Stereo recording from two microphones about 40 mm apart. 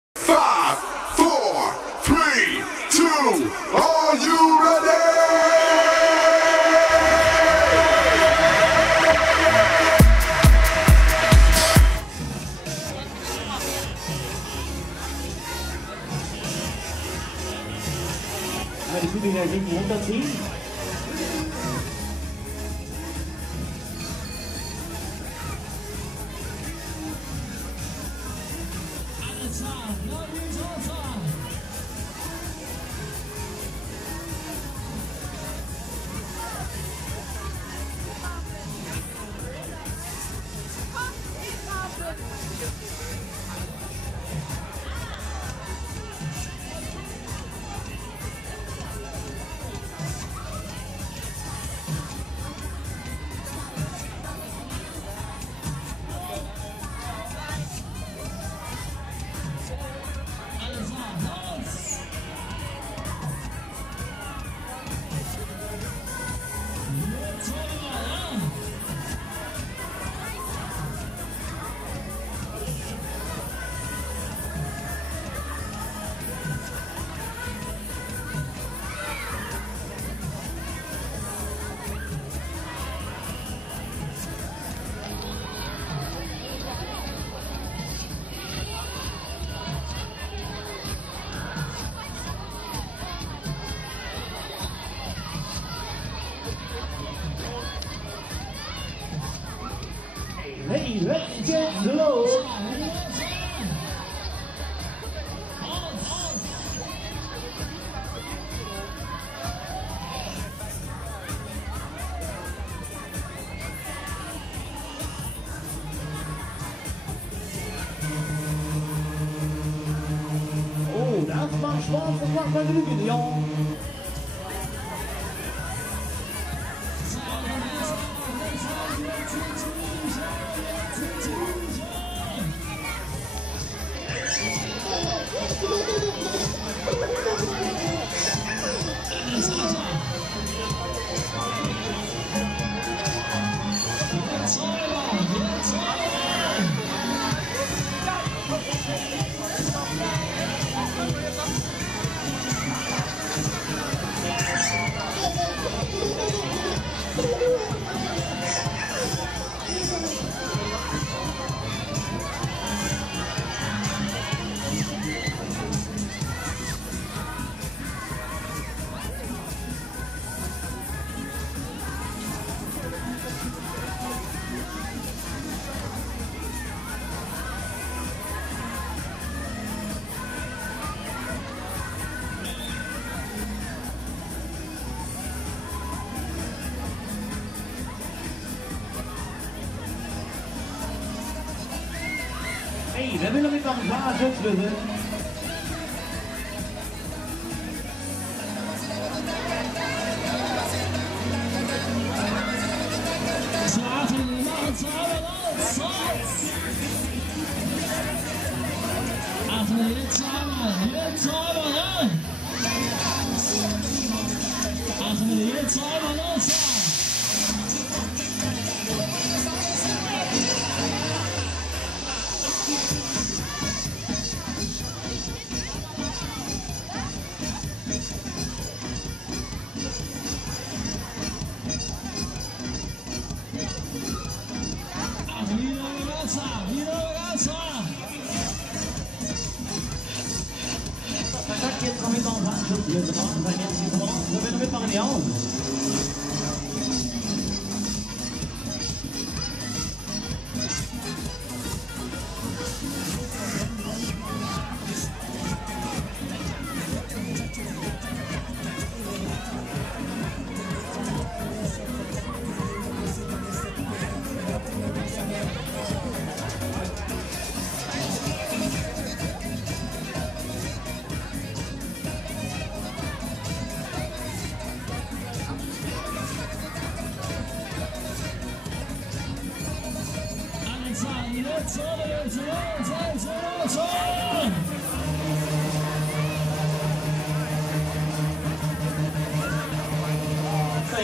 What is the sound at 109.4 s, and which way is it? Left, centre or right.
Music, right.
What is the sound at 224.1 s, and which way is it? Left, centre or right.
Music, right.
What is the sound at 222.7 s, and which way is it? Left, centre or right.
Music, right.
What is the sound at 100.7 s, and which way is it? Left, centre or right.
Music, right.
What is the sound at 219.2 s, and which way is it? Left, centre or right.
Music, right.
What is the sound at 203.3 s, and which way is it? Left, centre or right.
Music, centre.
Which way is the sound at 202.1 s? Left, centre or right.
Centre.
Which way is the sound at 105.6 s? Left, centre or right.
Right.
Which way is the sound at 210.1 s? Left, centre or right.
Right.